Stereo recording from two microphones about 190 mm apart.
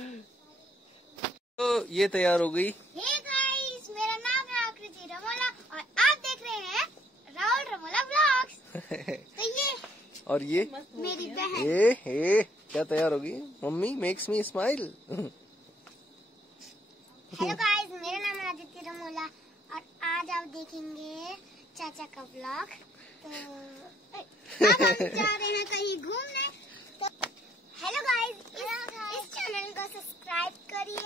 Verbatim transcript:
तो ये तैयार हो गई। हे गाइस, मेरा नाम है आकृति रमोला और आप देख रहे हैं राहुल रमोला व्लॉग्स। तो ये और ये मेरी बहन। ए, ए, क्या तैयार होगी? Mummy makes me smile. Hello guys, मेरा नाम है आदित्य रमोला और आज आप देखेंगे चाचा का व्लॉग। तो अब हम जा रहे हैं कहीं घूमने। तो हेलो गाइस, इस, इस चैनल को सब्सक्राइब करिए।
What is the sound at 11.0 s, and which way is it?
A child's voice, 60° left (ahead or behind).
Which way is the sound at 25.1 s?
65° left (ahead or behind).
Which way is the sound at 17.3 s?
Centre (ahead or behind).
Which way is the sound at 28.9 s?
Centre (ahead or behind).